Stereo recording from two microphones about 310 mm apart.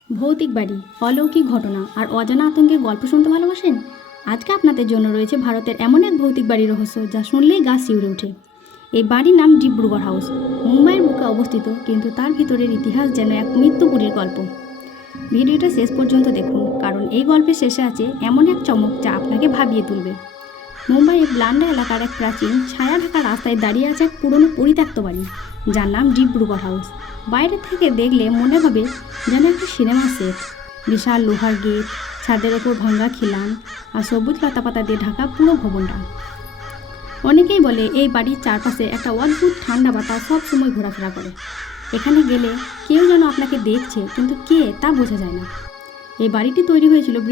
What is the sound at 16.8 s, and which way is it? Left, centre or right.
A woman's voice, left.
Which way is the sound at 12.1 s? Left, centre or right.
Left.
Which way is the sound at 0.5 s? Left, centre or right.
Centre.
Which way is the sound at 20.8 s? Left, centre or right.
Centre.